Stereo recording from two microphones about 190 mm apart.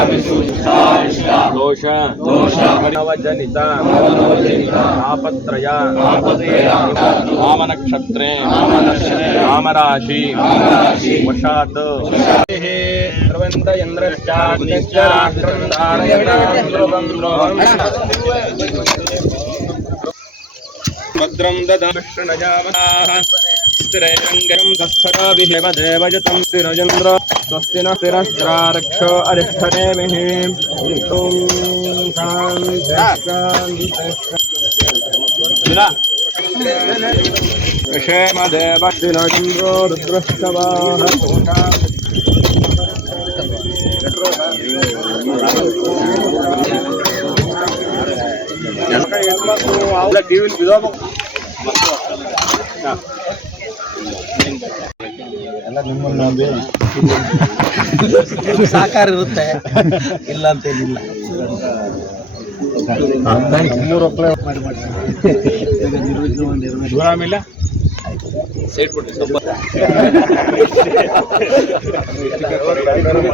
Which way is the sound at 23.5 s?
50° left (ahead or behind).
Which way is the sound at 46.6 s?
25° right (ahead or behind).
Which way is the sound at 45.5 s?
25° right (ahead or behind).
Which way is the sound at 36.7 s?
60° left (ahead or behind).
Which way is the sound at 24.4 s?
40° left (ahead or behind).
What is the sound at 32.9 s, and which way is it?
Speech, 15° left (ahead or behind).